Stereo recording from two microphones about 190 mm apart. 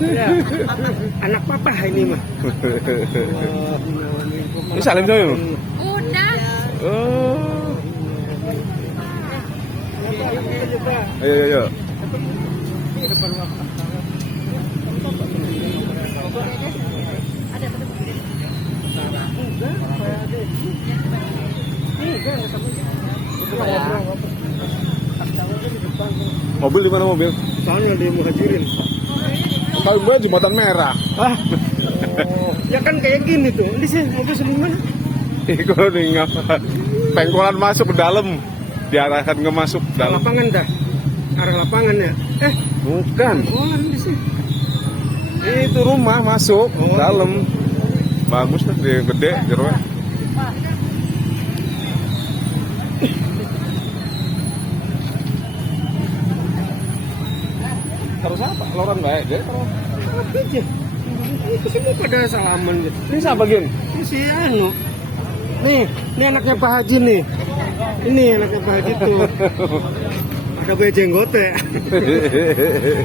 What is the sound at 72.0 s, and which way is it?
Speech, centre (ahead or behind).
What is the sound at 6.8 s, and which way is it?
Music, centre (ahead or behind).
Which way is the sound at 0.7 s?
55° left (ahead or behind).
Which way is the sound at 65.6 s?
30° right (ahead or behind).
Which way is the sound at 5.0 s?
10° right (ahead or behind).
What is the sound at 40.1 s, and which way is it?
Speech, 60° right (ahead or behind).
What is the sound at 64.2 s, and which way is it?
Speech, 45° right (ahead or behind).